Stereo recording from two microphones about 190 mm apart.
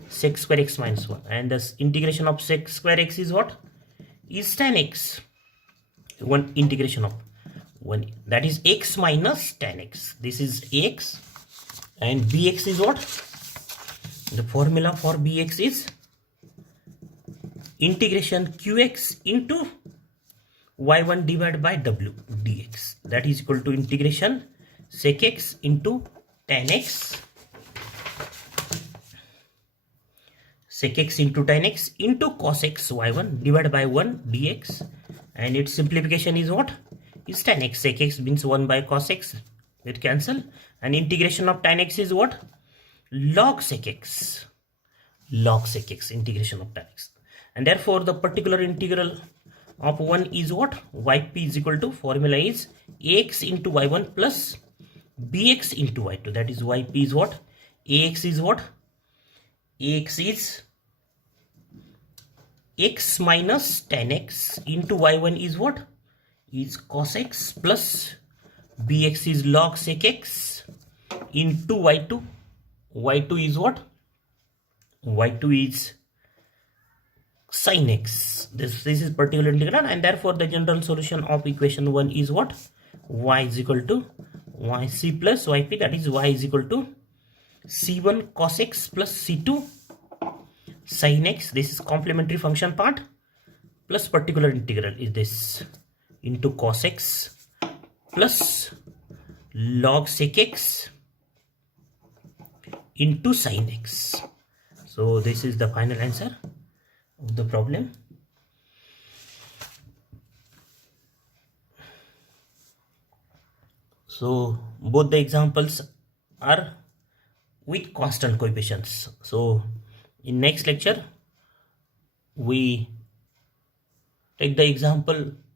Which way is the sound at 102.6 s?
50° left (ahead or behind).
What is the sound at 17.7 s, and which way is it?
Speech, 50° left (ahead or behind).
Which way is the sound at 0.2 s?
45° left (ahead or behind).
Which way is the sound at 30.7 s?
55° left (ahead or behind).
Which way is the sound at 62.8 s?
50° left (ahead or behind).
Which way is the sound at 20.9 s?
50° left (ahead or behind).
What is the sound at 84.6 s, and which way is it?
Speech, 45° left (ahead or behind).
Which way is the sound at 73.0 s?
35° left (ahead or behind).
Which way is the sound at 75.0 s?
55° left (ahead or behind).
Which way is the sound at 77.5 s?
45° left (ahead or behind).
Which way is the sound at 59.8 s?
55° left (ahead or behind).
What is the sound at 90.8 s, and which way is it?
Speech, 45° left (ahead or behind).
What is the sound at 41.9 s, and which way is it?
Speech, 45° left (ahead or behind).